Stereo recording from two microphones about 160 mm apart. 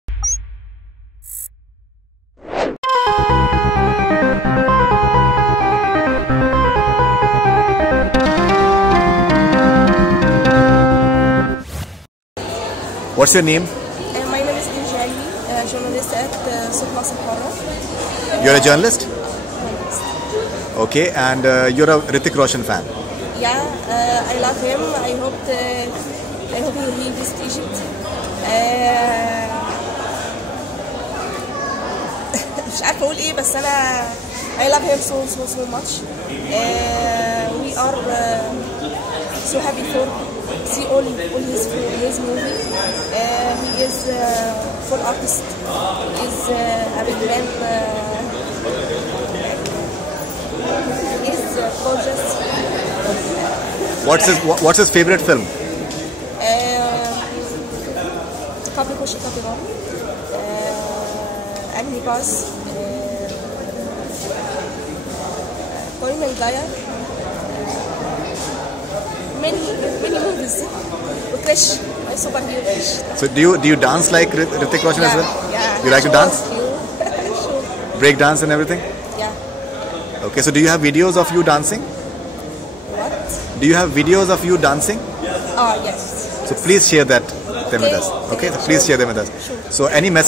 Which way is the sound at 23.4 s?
15° left (ahead or behind).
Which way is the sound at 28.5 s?
15° left (ahead or behind).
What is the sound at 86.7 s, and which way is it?
Speech, 5° left (ahead or behind).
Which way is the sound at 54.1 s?
5° left (ahead or behind).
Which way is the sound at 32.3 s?
15° left (ahead or behind).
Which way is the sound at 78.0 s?
5° left (ahead or behind).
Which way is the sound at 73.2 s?
5° left (ahead or behind).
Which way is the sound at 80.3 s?
5° left (ahead or behind).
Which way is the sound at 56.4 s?
20° left (ahead or behind).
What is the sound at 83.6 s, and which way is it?
Speech, 5° left (ahead or behind).